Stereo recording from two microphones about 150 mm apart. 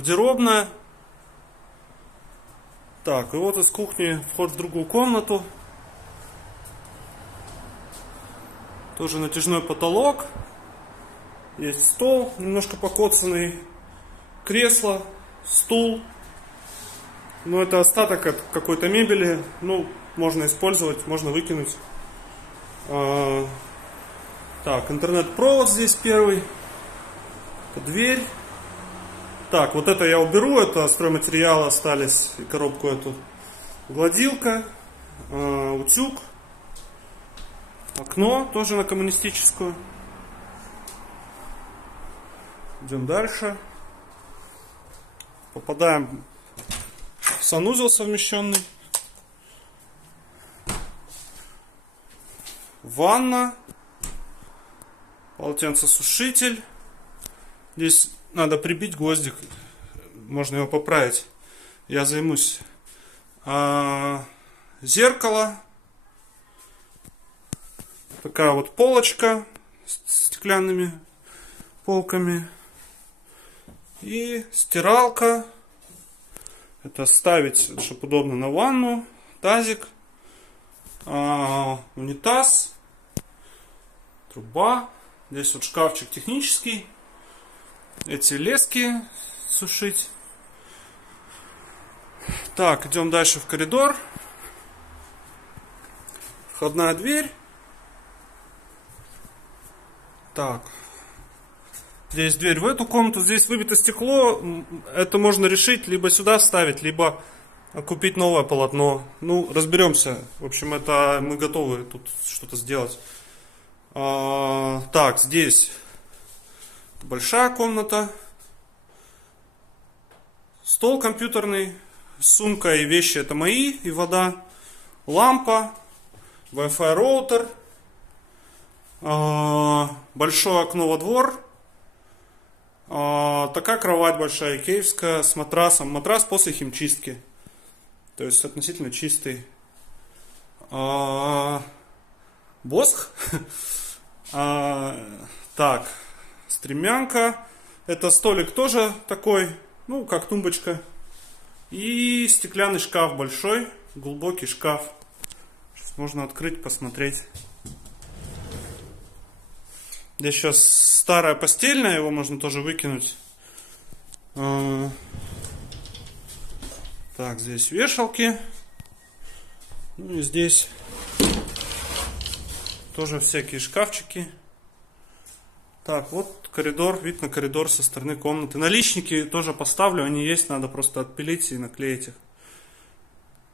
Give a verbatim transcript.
Гардеробная. Так, и вот из кухни вход в другую комнату. Тоже натяжной потолок. Есть стол, немножко покоцанный. Кресло, стул. Но это остаток от какой-то мебели. Ну, можно использовать, можно выкинуть. А, так, интернет-провод здесь первый. Дверь. Так, вот это я уберу. Это стройматериалы остались. И коробку эту. Гладилка. А, утюг. Окно тоже на коммунистическую. Идем дальше. Попадаем в санузел совмещенный. Ванна. Полотенцесушитель. Здесь надо прибить гвоздик. Можно его поправить. Я займусь. А, зеркало. Такая вот полочка с стеклянными полками. И стиралка. Это ставить, чтобы удобно, на ванну. Тазик. А, унитаз. Труба. Здесь вот шкафчик технический. Эти лески сушить. Так, идем дальше в коридор. Входная дверь. Так. Здесь дверь в эту комнату. Здесь выбито стекло. Это можно решить, либо сюда вставить, либо купить новое полотно. Ну, разберемся. В общем, это мы готовы тут что-то сделать. А, так, здесь большая комната. Стол компьютерный. Сумка и вещи это мои. И вода. Лампа. Wi-Fi роутер. А, большое окно во двор. А, такая кровать большая, икеевская, с матрасом. Матрас после химчистки. То есть относительно чистый. А, босх. А, так. Стремянка. Это столик тоже такой. Ну, как тумбочка. И стеклянный шкаф большой. Глубокий шкаф. Сейчас можно открыть, посмотреть. Здесь сейчас старая постельная, его можно тоже выкинуть. Так, здесь вешалки. Ну и здесь тоже всякие шкафчики. Так, вот коридор, вид на коридор со стороны комнаты. Наличники тоже поставлю, они есть, надо просто отпилить и наклеить их.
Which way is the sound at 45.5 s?
25° right (ahead or behind).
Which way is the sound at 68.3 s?
15° right (ahead or behind).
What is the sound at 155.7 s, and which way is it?
Speech, 15° right (ahead or behind).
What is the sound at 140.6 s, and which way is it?
Speech, centre (ahead or behind).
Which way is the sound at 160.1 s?
10° right (ahead or behind).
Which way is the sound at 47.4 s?
25° right (ahead or behind).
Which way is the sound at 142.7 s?
Centre (ahead or behind).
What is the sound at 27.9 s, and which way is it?
Speech, 15° right (ahead or behind).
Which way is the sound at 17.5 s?
10° right (ahead or behind).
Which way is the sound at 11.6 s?
15° right (ahead or behind).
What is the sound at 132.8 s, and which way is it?
Speech, 5° left (ahead or behind).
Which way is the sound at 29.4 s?
15° right (ahead or behind).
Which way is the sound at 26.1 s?
10° right (ahead or behind).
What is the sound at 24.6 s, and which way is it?
Speech, 15° right (ahead or behind).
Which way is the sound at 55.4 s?
Centre (ahead or behind).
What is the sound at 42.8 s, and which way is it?
Speech, 25° right (ahead or behind).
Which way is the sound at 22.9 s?
10° right (ahead or behind).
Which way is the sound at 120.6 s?
Centre (ahead or behind).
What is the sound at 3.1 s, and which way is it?
Speech, 15° right (ahead or behind).